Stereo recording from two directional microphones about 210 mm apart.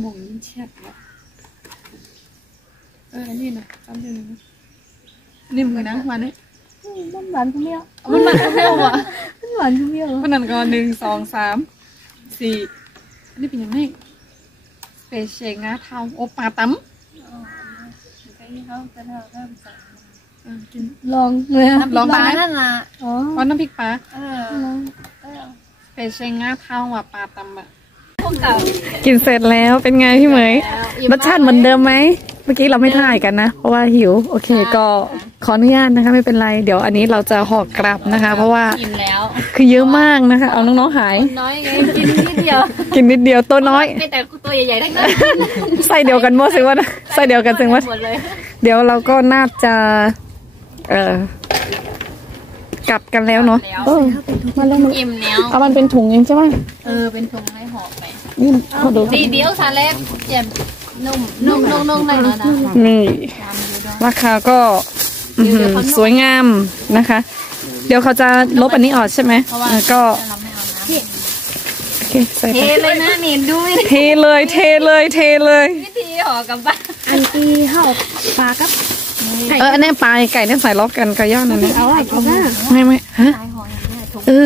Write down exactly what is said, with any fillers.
มองมันแฉบเลยเออนี่นะจำได้เลยนิ่มเลยนะวันนี้มันหวานกุ้งเมี่ยวมันหวานกุ้งเมี่ยวอ่ะมันหวานกุ้งเมี่ยวมันนั่นก็หนึ่งสองสามสี่อันนี้เป็นยังไงสเปเชียลงาเทาโอปาตั้มลองเลยลองปลานั่นน่ะอ๋อน้ำพริกปลาเออสเปเชียลงาเทาอ่ะปลาตั้มอ่ะกินเสร็จแล้วเป็นไงพี่เหมยรสชาติเหมือนเดิมไหมเมื่อกี้เราไม่ถ่ายกันนะเพราะว่าหิวโอเคก็ขออนุญาตนะคะไม่เป็นไรเดี๋ยวอันนี้เราจะห่อกลับนะคะเพราะว่ากินแล้วคือเยอะมากนะคะเอาน้องๆหายน้อยไงกินนิดเดียวกินนิดเดียวตัวน้อยไม่แต่ตัวใหญ่ๆทั้งนั้นใส่เดียวกันหมดสิวะใส่เดียวกันสิวะเดี๋ยวเราก็น่าจะเอ่อกลับกันแล้วเนาะเออมาแล้วมันอิ่มแล้วเอามันเป็นถุงเองใช่ไหมเออเป็นถุงให้ห่อไปนี่เขาดูดีเดียวซาเล็บเจ็บนุ่มนุ่มนุ่มนุ่มเลยนะนี่ราคาก็สวยงามนะคะเดี๋ยวเขาจะลบอันนี้ออกใช่ไหมก็โอเคใส่เทเลยนะนี่ดูเทเลยเทเลยเทเลยวิธีห่อกับบ้านอันที่ห่อปลากับเอออันนี้ปลาไก่เนี่ยใส่ล็อกกันกระย่อนนั่นนี่เอาอะไรกันนะไม่ไม่ฮะเออ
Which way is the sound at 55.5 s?
20° right (ahead or behind).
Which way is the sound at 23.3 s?
Centre (ahead or behind).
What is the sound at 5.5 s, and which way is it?
Speech, 5° right (ahead or behind).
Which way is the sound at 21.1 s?
15° left (ahead or behind).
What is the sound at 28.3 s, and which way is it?
Speech, 15° right (ahead or behind).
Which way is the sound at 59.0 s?
30° right (ahead or behind).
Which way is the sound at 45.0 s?
5° left (ahead or behind).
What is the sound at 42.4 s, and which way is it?
A woman's voice, 10° right (ahead or behind).